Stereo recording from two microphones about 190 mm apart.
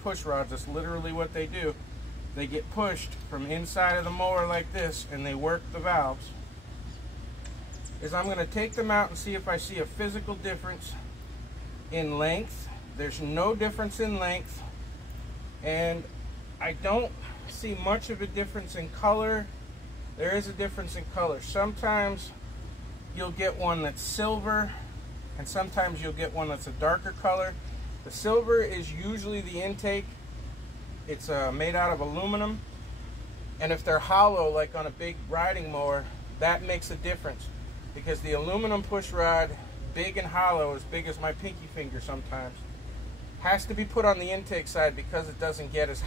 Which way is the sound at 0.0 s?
15° left (ahead or behind).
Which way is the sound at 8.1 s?
15° left (ahead or behind).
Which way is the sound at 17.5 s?
15° left (ahead or behind).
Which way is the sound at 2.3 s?
10° left (ahead or behind).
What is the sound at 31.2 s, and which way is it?
Speech, 15° left (ahead or behind).